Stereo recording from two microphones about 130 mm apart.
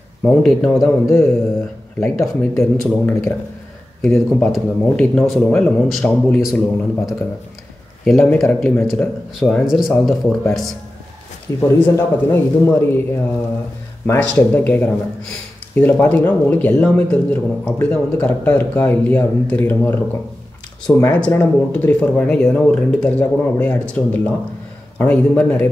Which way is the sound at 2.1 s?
Centre (ahead or behind).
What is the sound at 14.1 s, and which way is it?
A man's voice, 10° left (ahead or behind).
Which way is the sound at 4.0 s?
Centre (ahead or behind).